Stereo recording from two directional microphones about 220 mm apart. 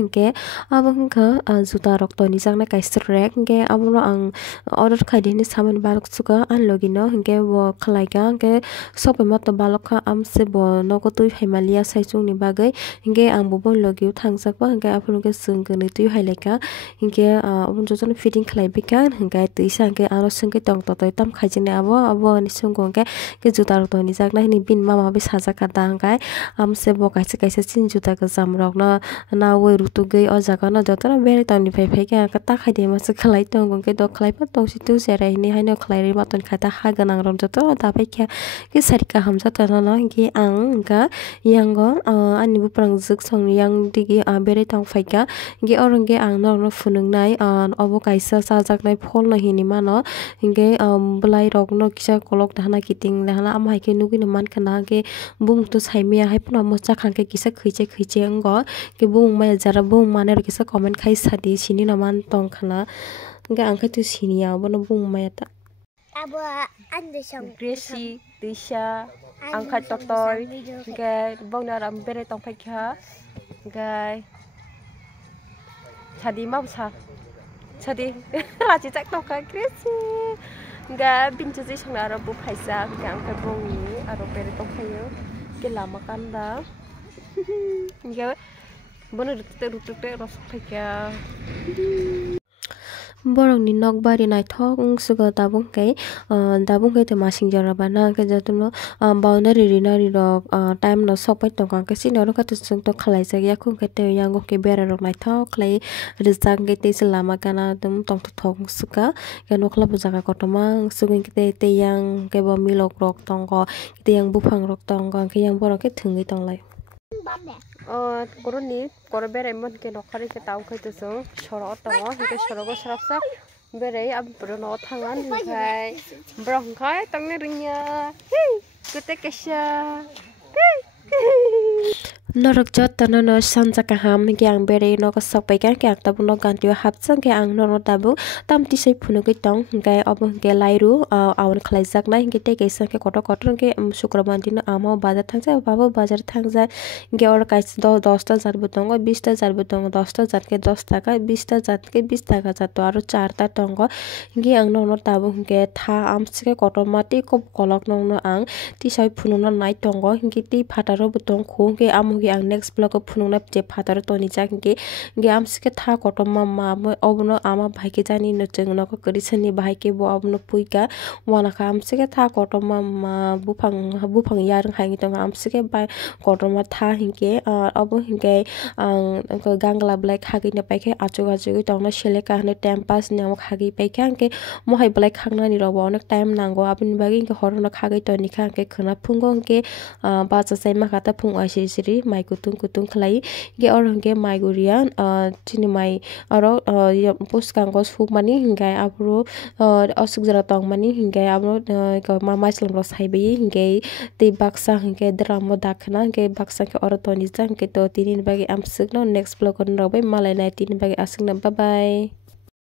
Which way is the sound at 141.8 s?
45° left (ahead or behind).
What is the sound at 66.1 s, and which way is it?
A child's voice, 5° left (ahead or behind).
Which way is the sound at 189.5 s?
40° left (ahead or behind).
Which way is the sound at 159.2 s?
30° left (ahead or behind).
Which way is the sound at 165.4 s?
40° left (ahead or behind).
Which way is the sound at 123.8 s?
10° left (ahead or behind).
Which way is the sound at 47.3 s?
45° left (ahead or behind).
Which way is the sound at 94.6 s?
35° left (ahead or behind).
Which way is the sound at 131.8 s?
35° left (ahead or behind).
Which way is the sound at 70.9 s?
5° left (ahead or behind).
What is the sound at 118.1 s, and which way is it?
Speech, 10° left (ahead or behind).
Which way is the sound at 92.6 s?
40° left (ahead or behind).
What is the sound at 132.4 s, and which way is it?
A woman's voice, 45° left (ahead or behind).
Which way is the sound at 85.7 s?
5° left (ahead or behind).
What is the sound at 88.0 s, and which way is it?
Speech, 5° left (ahead or behind).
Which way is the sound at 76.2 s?
5° left (ahead or behind).